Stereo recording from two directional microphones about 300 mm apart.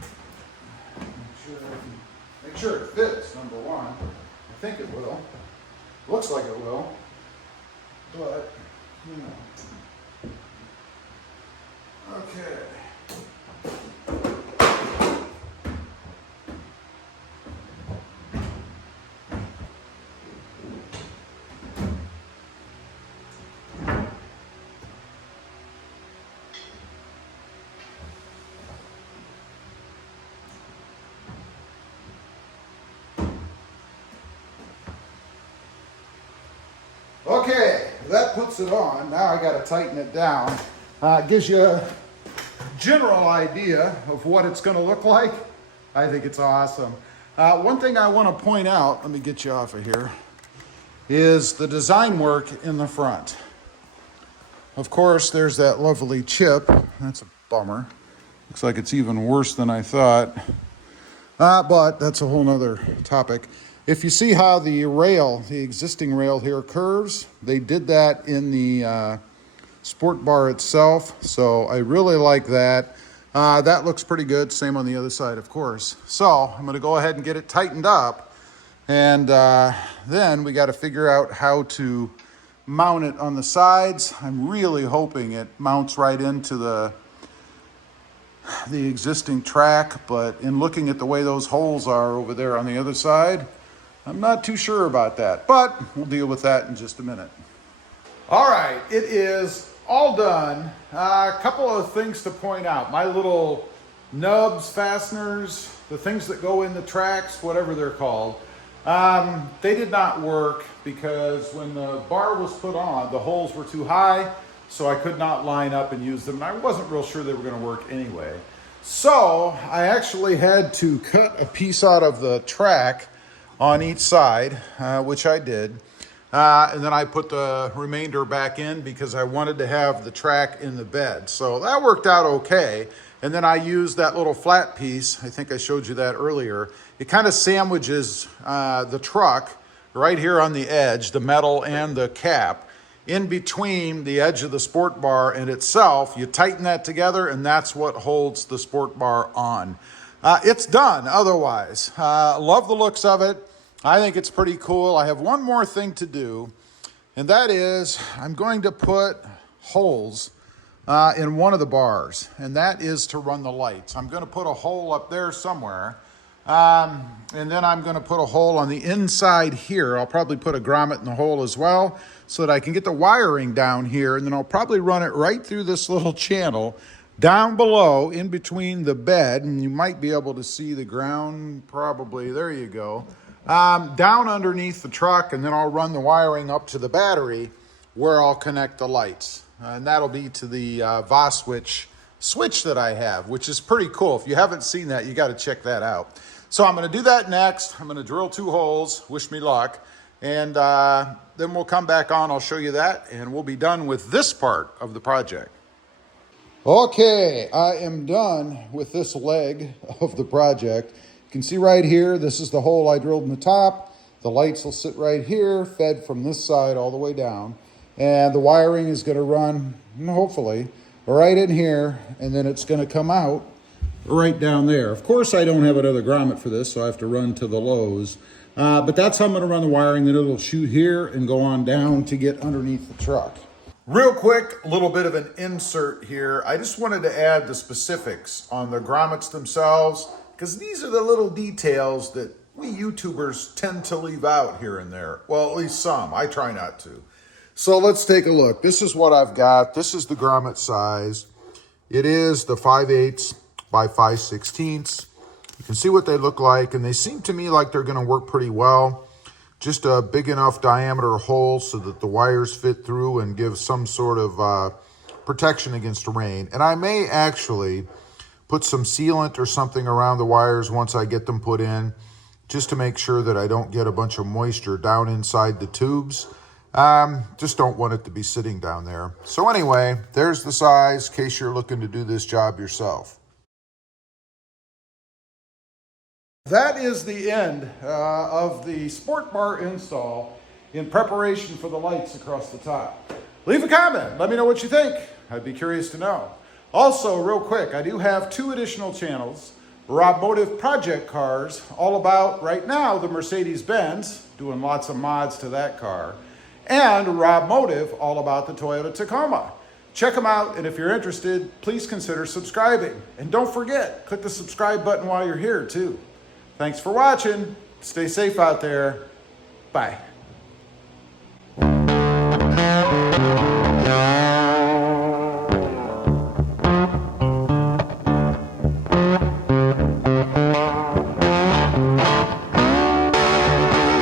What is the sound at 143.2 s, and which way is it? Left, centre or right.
A man's voice, centre.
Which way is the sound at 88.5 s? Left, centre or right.
Centre.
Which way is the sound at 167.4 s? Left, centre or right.
Centre.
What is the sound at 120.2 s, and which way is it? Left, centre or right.
A man's voice, centre.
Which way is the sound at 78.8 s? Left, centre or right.
Centre.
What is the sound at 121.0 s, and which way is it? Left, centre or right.
A man's voice, left.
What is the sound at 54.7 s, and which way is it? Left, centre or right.
Speech, centre.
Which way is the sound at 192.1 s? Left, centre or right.
Centre.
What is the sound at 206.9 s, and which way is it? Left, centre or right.
A man's voice, centre.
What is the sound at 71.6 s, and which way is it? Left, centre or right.
A man's voice, centre.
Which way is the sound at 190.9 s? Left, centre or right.
Centre.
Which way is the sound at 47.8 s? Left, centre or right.
Right.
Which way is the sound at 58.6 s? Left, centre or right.
Centre.